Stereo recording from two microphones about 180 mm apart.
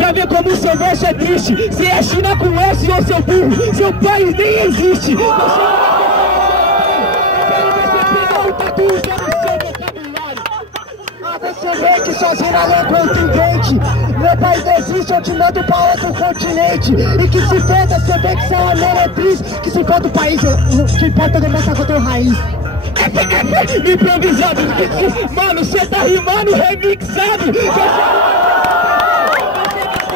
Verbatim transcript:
pra ver como o seu verso é triste. Se é China com S ou seu burro, seu país nem existe. Quero ver você pegar o tatu que é no seu vocabulário. Descendente, sozinho na lei contingente. Meu país existe, eu te mando pra outro continente. E que se foda, você vê que você é uma meretriz. Que se foda o país, o que importa é demonstrar que eu tenho raiz. Improvisado, mano, cê tá rimando remixado.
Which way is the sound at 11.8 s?
30° right (ahead or behind).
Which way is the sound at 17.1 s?
30° right (ahead or behind).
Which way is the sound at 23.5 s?
25° right (ahead or behind).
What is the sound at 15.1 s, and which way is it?
Speech, 25° right (ahead or behind).